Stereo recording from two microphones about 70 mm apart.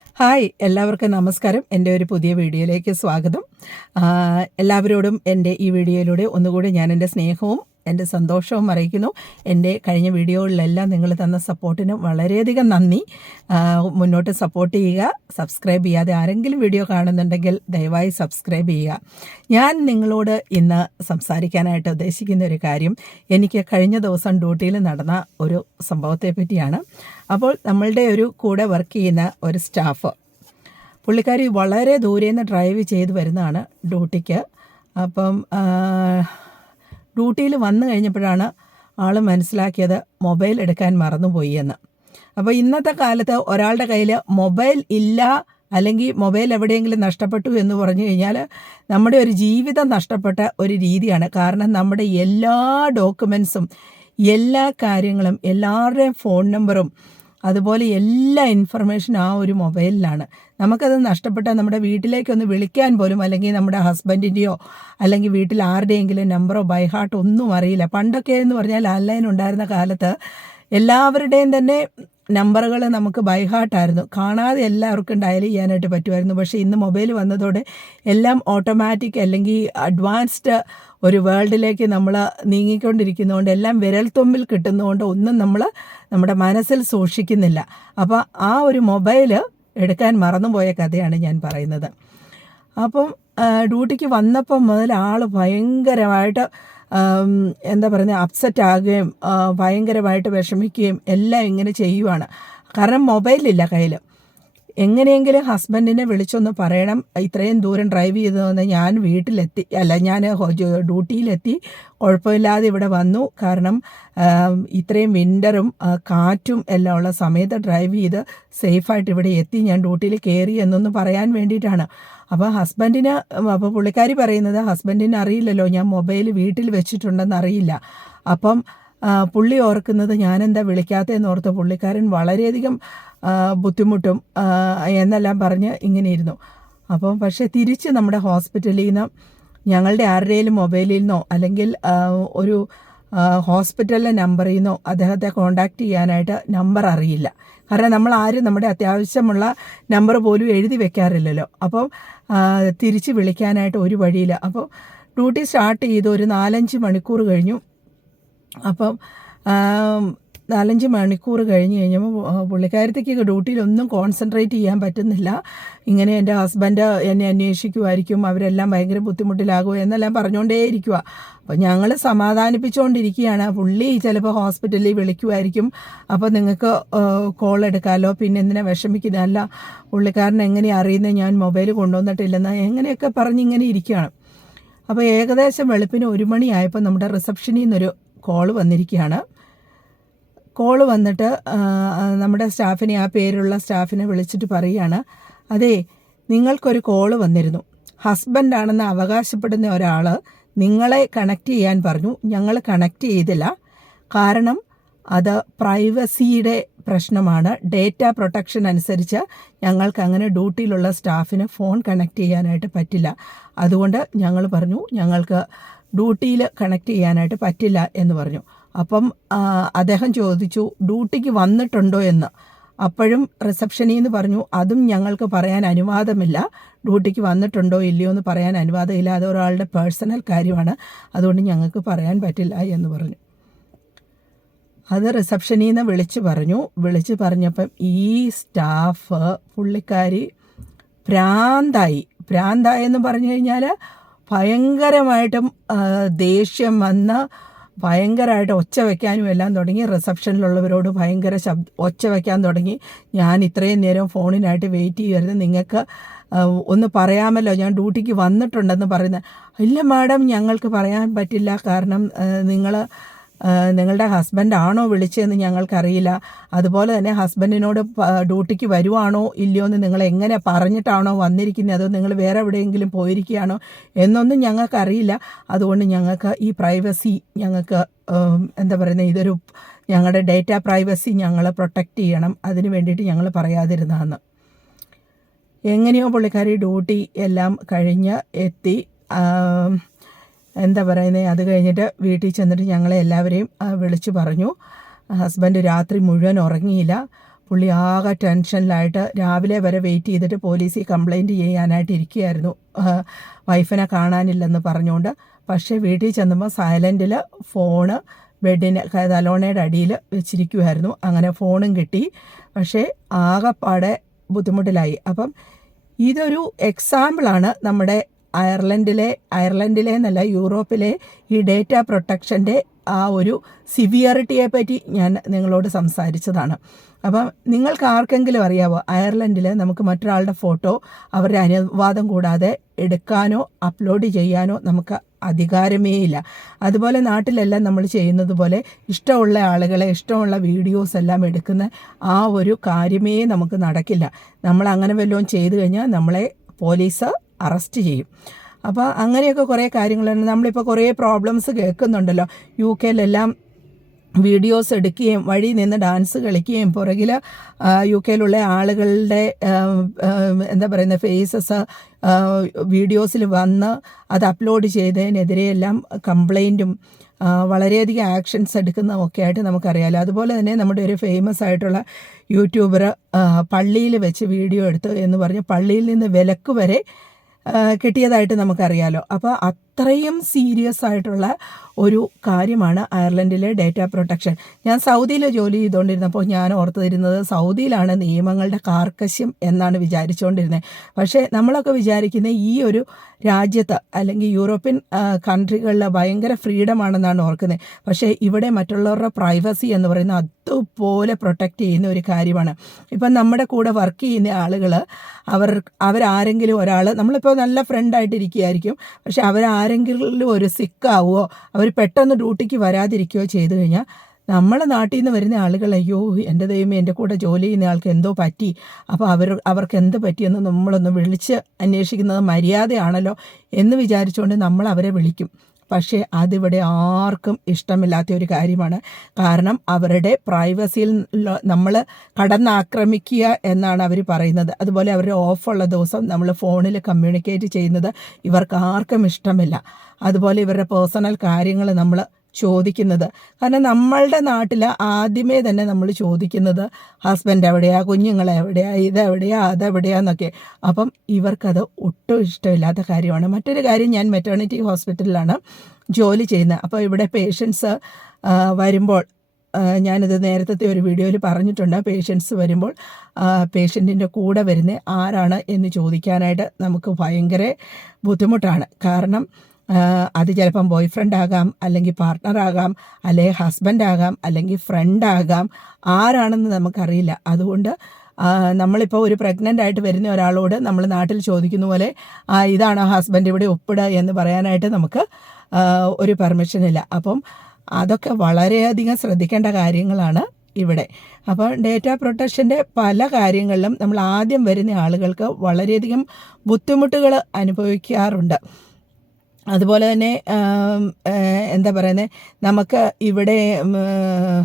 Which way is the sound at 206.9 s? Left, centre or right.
Right.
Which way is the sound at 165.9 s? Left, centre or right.
Right.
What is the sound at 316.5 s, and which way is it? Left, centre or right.
Speech, right.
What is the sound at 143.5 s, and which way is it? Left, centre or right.
Speech, right.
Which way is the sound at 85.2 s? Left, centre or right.
Right.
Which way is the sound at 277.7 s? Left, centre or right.
Left.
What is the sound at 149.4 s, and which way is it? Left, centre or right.
Speech, right.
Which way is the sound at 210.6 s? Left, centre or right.
Right.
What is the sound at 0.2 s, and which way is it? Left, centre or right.
Speech, right.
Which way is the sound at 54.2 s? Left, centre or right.
Right.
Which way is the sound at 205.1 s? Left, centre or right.
Right.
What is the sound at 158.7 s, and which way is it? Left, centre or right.
Speech, right.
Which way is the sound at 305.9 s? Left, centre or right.
Left.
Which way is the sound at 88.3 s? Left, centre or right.
Right.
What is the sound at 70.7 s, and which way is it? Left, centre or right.
Speech, right.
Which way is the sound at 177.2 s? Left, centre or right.
Centre.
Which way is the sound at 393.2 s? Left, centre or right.
Right.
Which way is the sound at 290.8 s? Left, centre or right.
Left.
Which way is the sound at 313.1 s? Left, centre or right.
Left.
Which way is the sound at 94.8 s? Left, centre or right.
Right.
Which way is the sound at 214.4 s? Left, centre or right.
Left.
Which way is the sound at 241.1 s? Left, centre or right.
Right.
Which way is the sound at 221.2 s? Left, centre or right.
Right.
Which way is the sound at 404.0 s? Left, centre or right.
Right.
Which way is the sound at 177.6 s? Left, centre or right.
Right.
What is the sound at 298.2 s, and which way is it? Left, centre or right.
Speech, left.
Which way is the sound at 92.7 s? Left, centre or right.
Right.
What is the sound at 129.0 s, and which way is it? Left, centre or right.
Speech, right.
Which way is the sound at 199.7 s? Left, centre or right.
Right.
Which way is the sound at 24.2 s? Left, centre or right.
Right.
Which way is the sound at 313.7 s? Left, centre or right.
Left.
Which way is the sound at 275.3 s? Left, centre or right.
Left.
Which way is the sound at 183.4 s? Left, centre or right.
Right.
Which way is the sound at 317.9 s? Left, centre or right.
Left.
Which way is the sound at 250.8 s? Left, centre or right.
Left.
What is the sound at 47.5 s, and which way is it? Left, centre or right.
Speech, right.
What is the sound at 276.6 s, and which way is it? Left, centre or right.
A woman's voice, right.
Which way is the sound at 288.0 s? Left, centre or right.
Left.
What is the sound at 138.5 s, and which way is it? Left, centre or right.
Speech, right.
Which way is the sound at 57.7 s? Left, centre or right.
Right.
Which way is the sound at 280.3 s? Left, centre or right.
Right.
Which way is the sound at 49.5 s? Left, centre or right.
Right.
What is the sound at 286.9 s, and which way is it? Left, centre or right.
A woman's voice, right.